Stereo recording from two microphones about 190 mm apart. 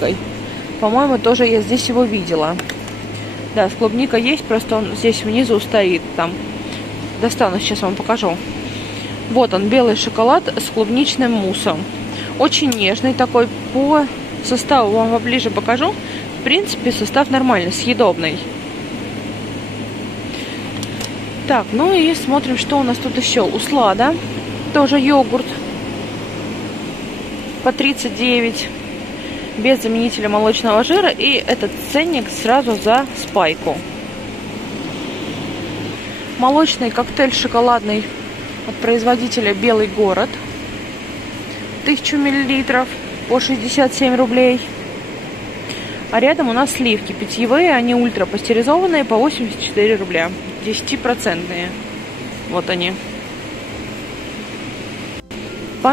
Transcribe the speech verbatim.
По-моему, тоже я здесь его видела. Да, с клубникой есть, просто он здесь внизу стоит. Там достану, сейчас вам покажу. Вот он, белый шоколад с клубничным муссом. Очень нежный такой. По составу вам поближе покажу. В принципе, состав нормальный, съедобный. Так, ну и смотрим, что у нас тут еще. Услада. Тоже йогурт. По тридцать девять. Без заменителя молочного жира. И этот ценник сразу за спайку. Молочный коктейль шоколадный от производителя Белый город. тысяча миллилитров по шестьдесят семь рублей. А рядом у нас сливки питьевые. Они ультрапастеризованные по восемьдесят четыре рубля. десятипроцентные. Вот они.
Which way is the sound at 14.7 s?
5° right (ahead or behind).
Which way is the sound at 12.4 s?
10° right (ahead or behind).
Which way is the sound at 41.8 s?
15° right (ahead or behind).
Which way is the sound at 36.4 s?
10° right (ahead or behind).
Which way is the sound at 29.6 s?
10° right (ahead or behind).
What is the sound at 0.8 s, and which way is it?
Speech, 15° right (ahead or behind).